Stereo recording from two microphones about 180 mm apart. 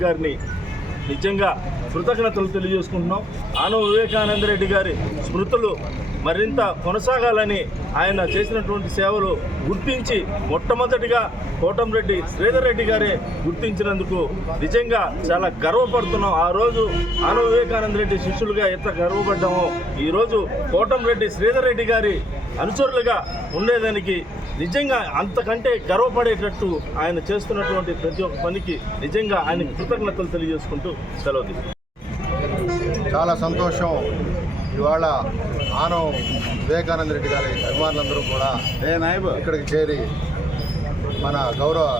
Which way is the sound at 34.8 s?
Centre (ahead or behind).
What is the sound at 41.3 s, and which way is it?
A man's voice, 5° right (ahead or behind).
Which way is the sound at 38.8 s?
35° right (ahead or behind).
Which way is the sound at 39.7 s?
Centre (ahead or behind).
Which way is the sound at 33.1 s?
Centre (ahead or behind).